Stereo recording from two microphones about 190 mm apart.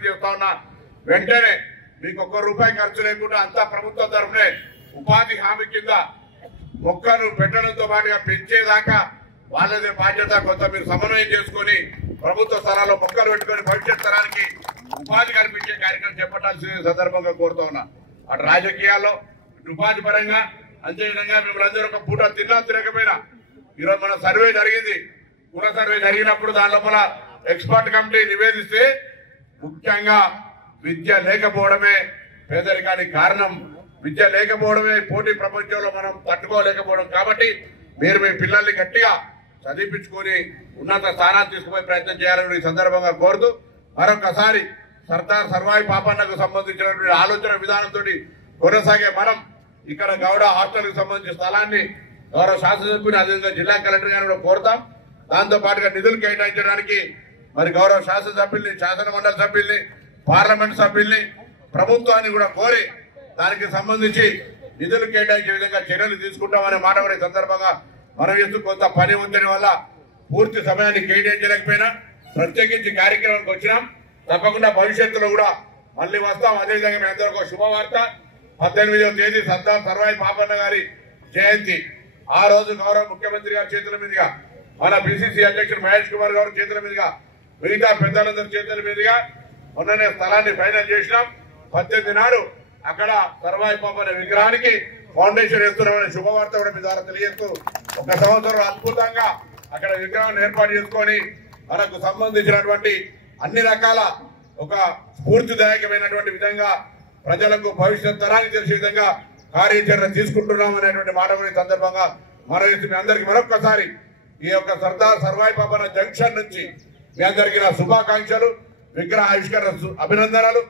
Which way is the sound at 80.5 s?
60° left (ahead or behind).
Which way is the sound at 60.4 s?
65° left (ahead or behind).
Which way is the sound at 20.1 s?
60° left (ahead or behind).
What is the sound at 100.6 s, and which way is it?
A man's voice, 60° left (ahead or behind).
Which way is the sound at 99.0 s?
65° left (ahead or behind).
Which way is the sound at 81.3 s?
65° left (ahead or behind).